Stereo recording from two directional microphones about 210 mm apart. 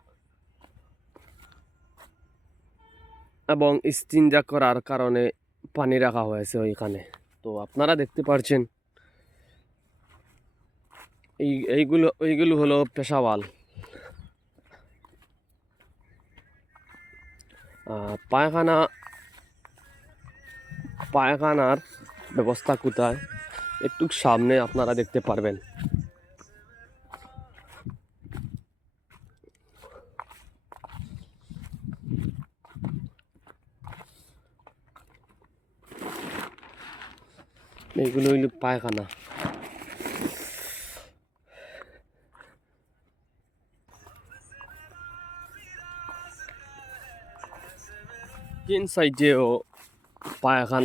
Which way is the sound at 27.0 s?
15° right (ahead or behind).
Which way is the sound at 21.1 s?
5° right (ahead or behind).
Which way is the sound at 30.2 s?
15° right (ahead or behind).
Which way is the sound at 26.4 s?
15° right (ahead or behind).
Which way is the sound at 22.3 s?
5° right (ahead or behind).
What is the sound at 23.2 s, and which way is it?
Music, 45° right (ahead or behind).